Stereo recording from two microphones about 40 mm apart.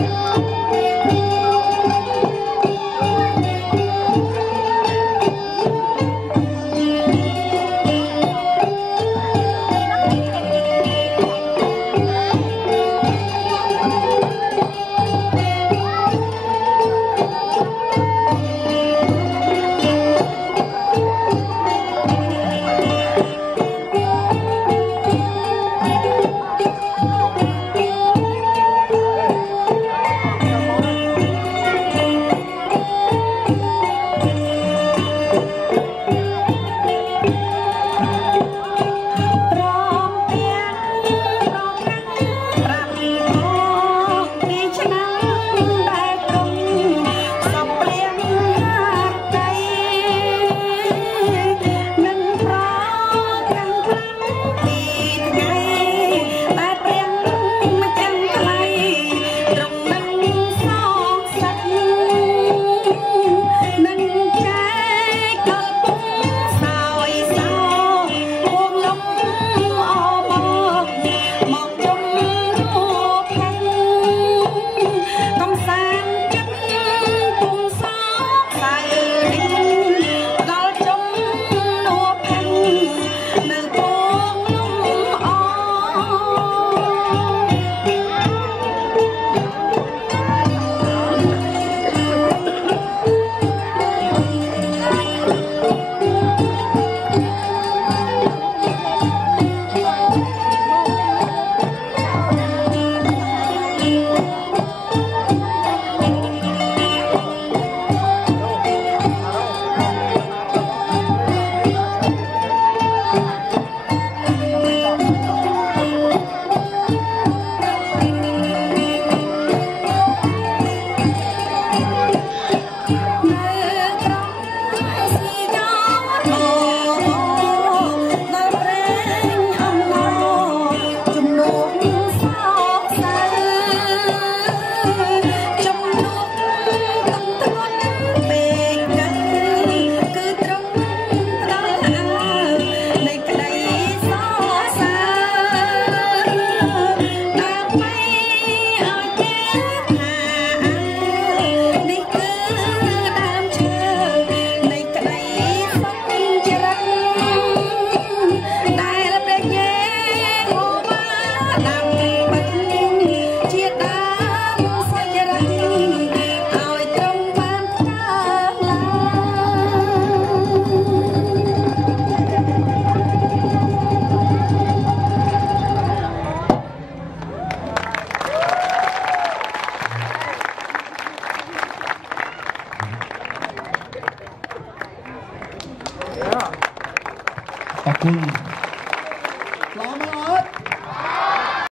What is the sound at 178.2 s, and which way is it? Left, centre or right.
Applause, centre.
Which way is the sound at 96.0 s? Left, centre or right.
Left.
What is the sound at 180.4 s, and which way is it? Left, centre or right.
Applause, centre.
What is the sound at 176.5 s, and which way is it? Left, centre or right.
Chop, centre.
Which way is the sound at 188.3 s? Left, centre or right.
Left.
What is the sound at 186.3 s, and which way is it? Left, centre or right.
Run, left.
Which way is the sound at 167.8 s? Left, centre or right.
Left.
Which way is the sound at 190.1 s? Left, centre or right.
Centre.